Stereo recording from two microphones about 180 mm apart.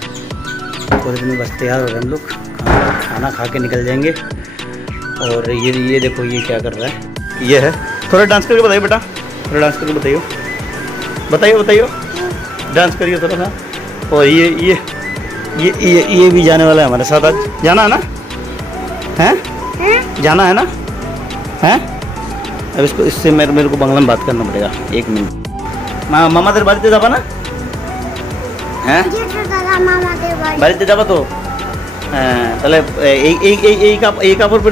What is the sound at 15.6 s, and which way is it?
Speech, 20° right (ahead or behind).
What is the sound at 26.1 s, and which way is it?
Speech, 5° left (ahead or behind).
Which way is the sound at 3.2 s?
Centre (ahead or behind).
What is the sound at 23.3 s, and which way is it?
Speech, 10° right (ahead or behind).